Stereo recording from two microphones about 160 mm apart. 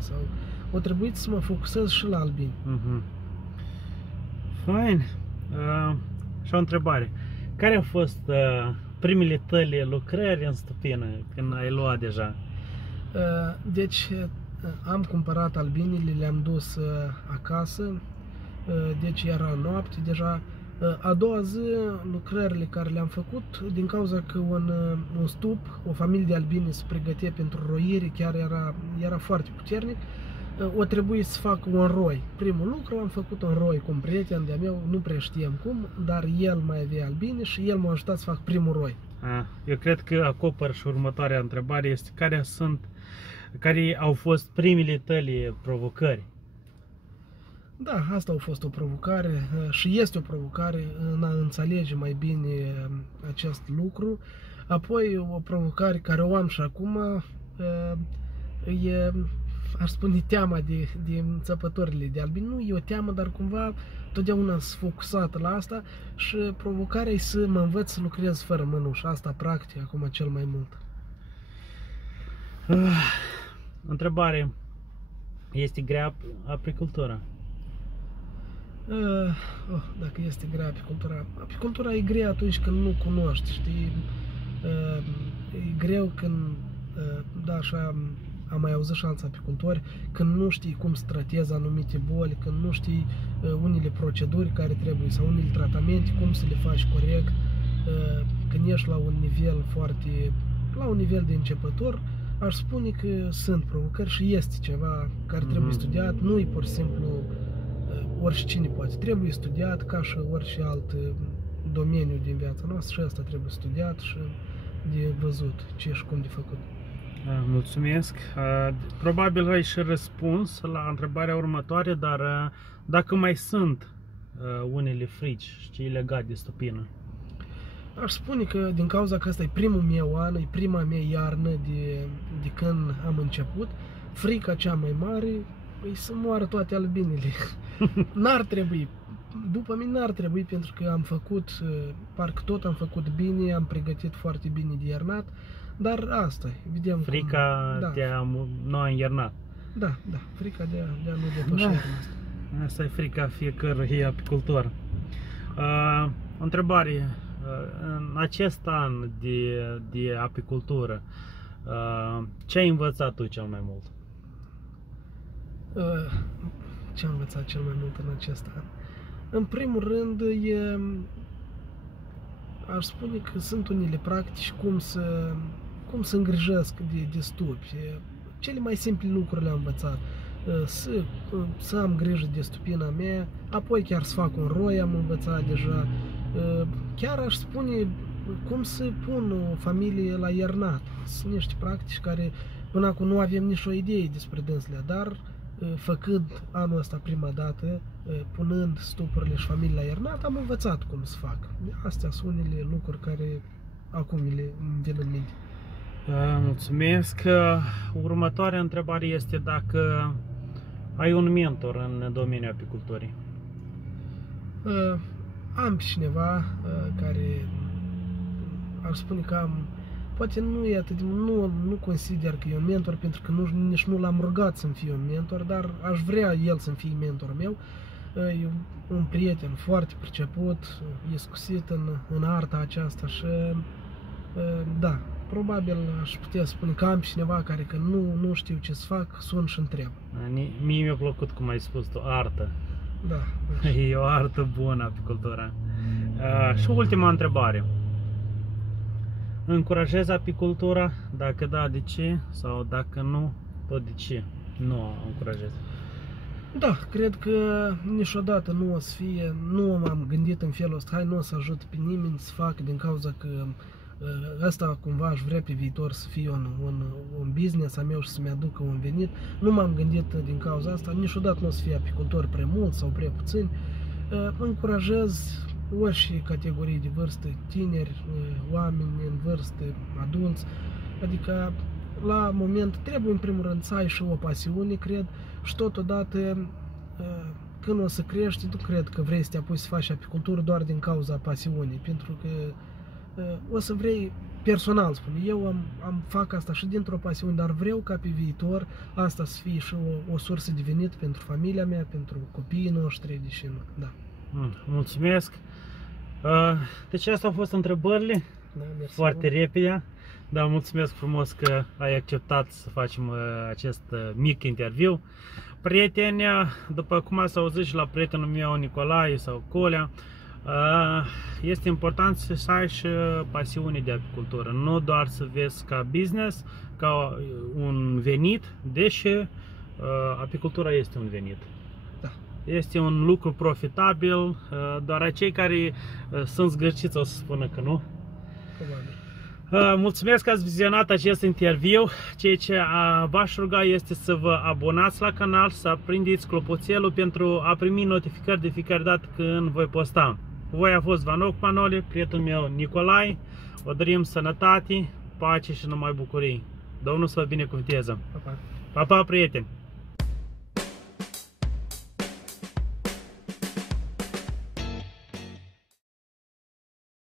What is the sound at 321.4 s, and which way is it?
Speech, 15° left (ahead or behind).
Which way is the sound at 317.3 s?
Centre (ahead or behind).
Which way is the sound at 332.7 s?
15° left (ahead or behind).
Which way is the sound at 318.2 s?
15° left (ahead or behind).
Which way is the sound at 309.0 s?
Centre (ahead or behind).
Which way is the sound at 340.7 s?
Centre (ahead or behind).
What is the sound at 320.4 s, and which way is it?
Speech, 5° left (ahead or behind).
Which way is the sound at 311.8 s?
15° left (ahead or behind).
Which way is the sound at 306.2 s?
5° left (ahead or behind).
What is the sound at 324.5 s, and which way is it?
Speech, 15° left (ahead or behind).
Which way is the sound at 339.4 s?
15° left (ahead or behind).